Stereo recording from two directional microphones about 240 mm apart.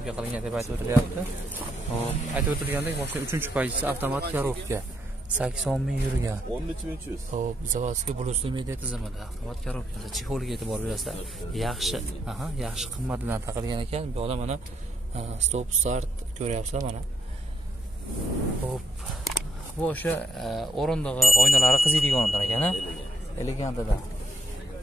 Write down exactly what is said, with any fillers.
qilingan deb aytib o'tilyapti. Hop, aytib o'tilgandek, mashina uchinchi poygachi avtomat korobka. sakson ming yurgan. o'n uch ming uch yuz. Hop, заводskiy blusli media tizimida avtomat korobkada chexoliga e'tibor berasizlar. Yaxshi, aha, yaxshi qimmat bilan taqilgan ekan. Bu yoqda mana stop start ko'ryapsizlar mana. Hop. Bu o'sha o'rindig'i, oynalari qiziydigan ekan, elegantida.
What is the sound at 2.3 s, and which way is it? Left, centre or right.
Speech, centre.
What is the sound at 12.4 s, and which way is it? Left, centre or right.
Speech, centre.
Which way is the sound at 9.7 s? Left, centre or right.
Centre.